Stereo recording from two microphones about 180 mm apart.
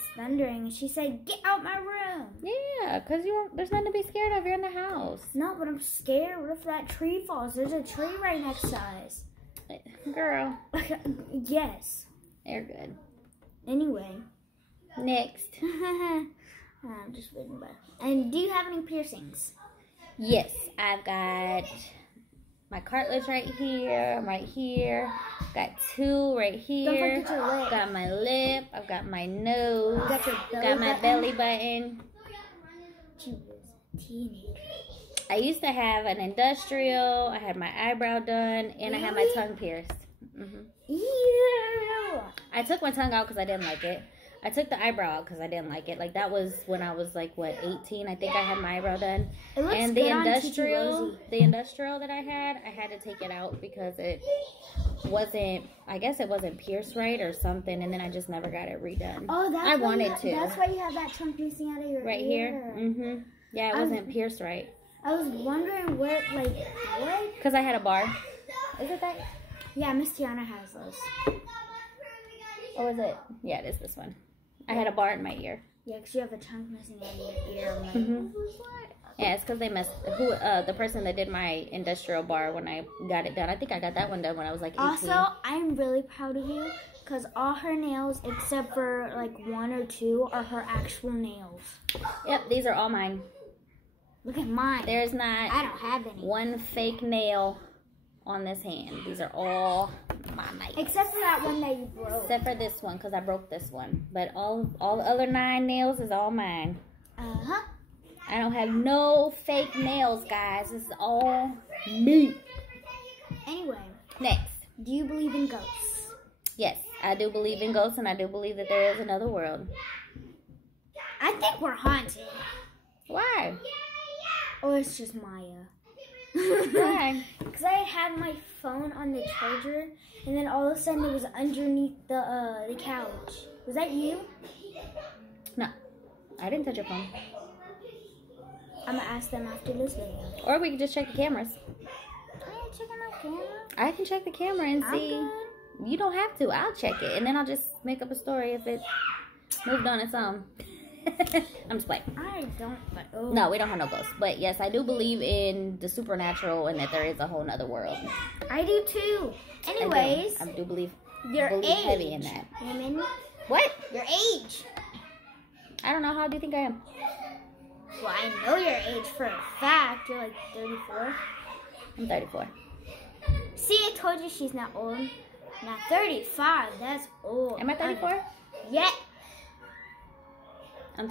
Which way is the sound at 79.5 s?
15° right (ahead or behind).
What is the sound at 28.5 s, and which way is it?
A woman's voice, 50° left (ahead or behind).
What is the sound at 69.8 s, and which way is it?
Speech, 5° right (ahead or behind).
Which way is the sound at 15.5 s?
Centre (ahead or behind).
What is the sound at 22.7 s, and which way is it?
Speech, 10° right (ahead or behind).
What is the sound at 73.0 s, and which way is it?
Speech, 15° right (ahead or behind).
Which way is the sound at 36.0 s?
10° right (ahead or behind).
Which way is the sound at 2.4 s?
50° left (ahead or behind).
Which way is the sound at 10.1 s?
50° left (ahead or behind).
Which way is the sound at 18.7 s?
15° right (ahead or behind).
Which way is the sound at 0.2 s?
10° right (ahead or behind).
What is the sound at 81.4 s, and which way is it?
Speech, 10° right (ahead or behind).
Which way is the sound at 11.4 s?
10° right (ahead or behind).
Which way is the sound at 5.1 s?
15° right (ahead or behind).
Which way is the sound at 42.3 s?
55° left (ahead or behind).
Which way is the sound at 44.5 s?
10° right (ahead or behind).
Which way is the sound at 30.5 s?
15° right (ahead or behind).